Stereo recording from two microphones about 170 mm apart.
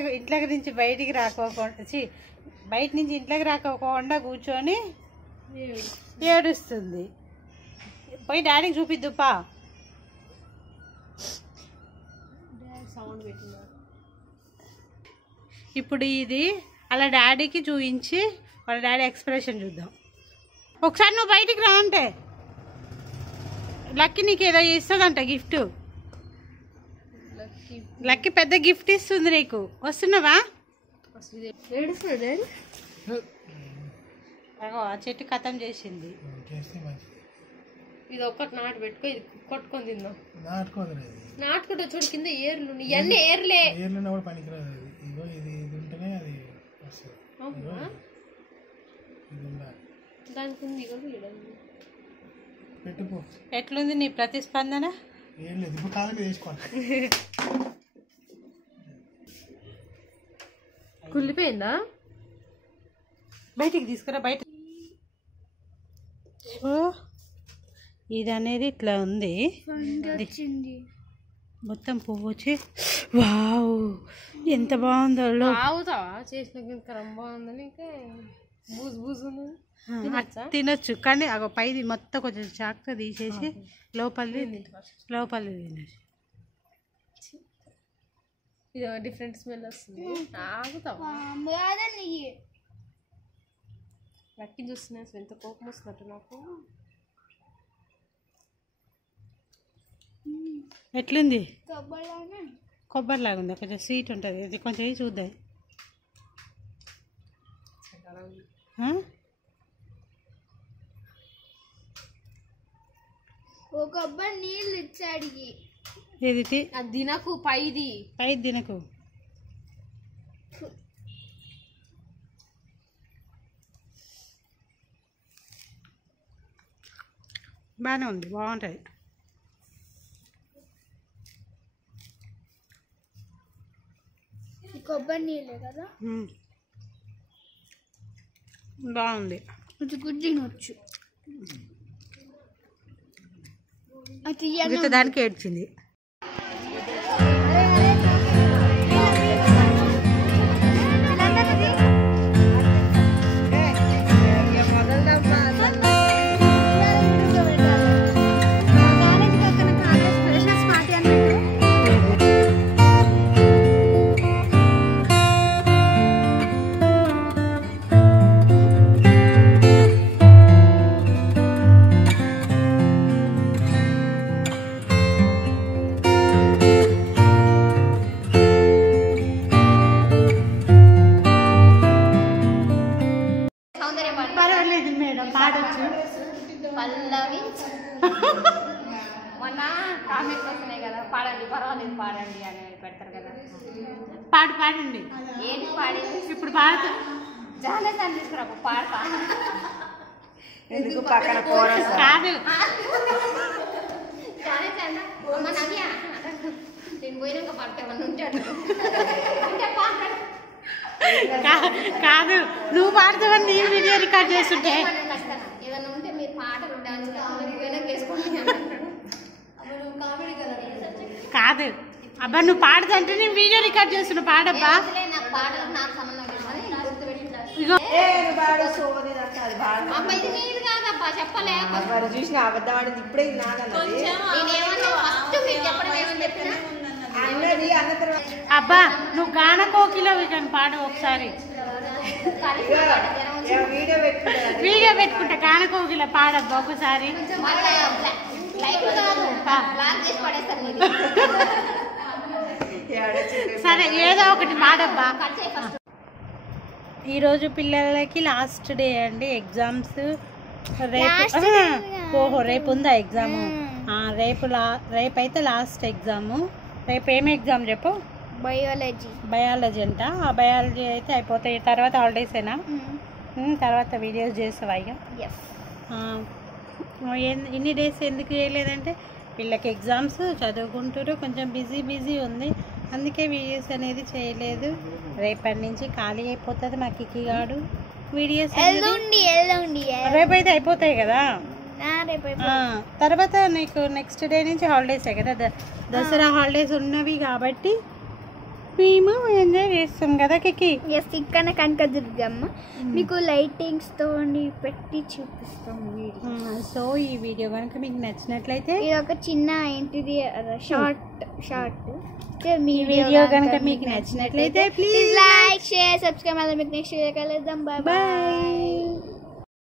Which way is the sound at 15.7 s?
Centre (ahead or behind).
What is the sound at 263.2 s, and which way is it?
Speech, 5° left (ahead or behind).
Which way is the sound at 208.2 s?
5° left (ahead or behind).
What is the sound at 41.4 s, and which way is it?
A woman's voice, 55° left (ahead or behind).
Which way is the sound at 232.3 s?
35° right (ahead or behind).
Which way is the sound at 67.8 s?
10° left (ahead or behind).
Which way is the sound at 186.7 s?
Centre (ahead or behind).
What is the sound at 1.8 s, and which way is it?
A woman's voice, 10° right (ahead or behind).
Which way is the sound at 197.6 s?
10° left (ahead or behind).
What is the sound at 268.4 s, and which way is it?
A child's voice, 5° left (ahead or behind).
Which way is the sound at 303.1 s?
Centre (ahead or behind).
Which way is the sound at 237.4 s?
55° right (ahead or behind).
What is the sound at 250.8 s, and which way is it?
A woman's voice, 5° right (ahead or behind).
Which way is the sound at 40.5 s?
15° left (ahead or behind).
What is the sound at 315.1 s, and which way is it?
Child singing, 5° left (ahead or behind).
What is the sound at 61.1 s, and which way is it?
A woman's voice, 20° left (ahead or behind).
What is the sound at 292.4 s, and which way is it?
A woman's voice, 5° right (ahead or behind).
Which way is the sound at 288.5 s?
10° left (ahead or behind).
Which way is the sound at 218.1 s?
20° left (ahead or behind).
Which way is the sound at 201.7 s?
5° right (ahead or behind).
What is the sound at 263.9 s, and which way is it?
A woman's voice, 10° right (ahead or behind).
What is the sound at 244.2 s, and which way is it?
A woman's voice, 5° right (ahead or behind).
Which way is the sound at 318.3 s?
10° left (ahead or behind).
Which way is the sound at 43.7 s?
15° left (ahead or behind).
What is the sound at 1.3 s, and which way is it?
A woman's voice, centre (ahead or behind).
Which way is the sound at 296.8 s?
15° right (ahead or behind).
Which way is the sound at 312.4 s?
5° left (ahead or behind).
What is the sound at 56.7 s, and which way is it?
Speech, 50° left (ahead or behind).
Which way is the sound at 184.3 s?
20° right (ahead or behind).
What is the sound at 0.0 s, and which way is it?
A woman's voice, 10° right (ahead or behind).